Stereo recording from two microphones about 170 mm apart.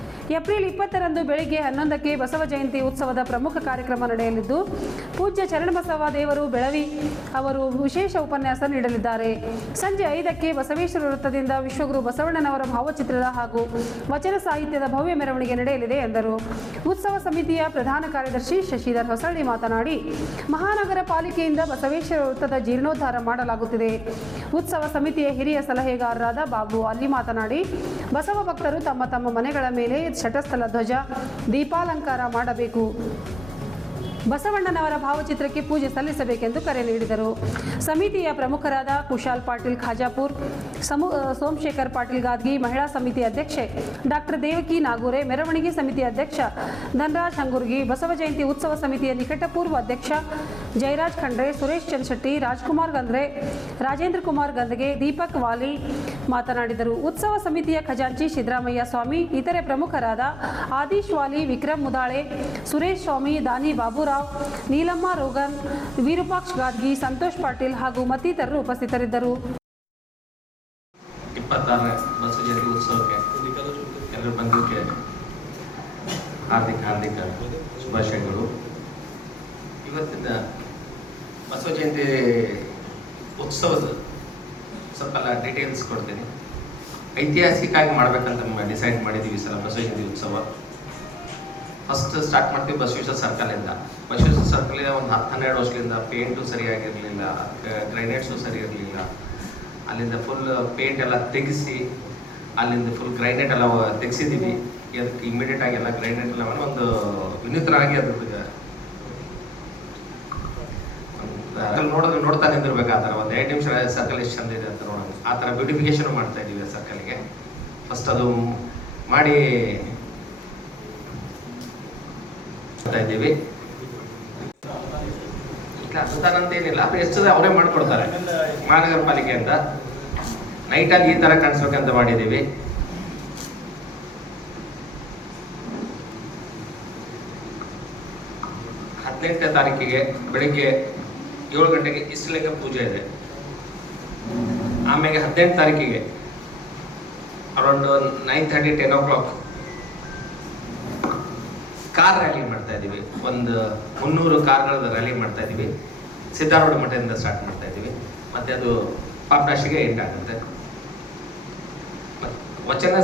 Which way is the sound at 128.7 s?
90° right.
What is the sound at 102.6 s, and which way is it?
A man's voice, 90° right.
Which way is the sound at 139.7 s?
90° right.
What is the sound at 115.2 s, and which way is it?
A man's voice, 90° right.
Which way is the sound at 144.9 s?
90° right.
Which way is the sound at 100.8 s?
90° right.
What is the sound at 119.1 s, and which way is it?
A man's voice, 90° right.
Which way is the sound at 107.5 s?
90° right.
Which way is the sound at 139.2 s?
90° right.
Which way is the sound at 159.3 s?
90° right.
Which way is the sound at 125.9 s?
90° right.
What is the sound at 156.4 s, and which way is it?
A man's voice, 90° right.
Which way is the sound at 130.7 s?
90° right.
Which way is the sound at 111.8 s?
90° right.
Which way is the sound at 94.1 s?
90° right.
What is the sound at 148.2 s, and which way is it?
A man's voice, 90° right.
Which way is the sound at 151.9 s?
90° right.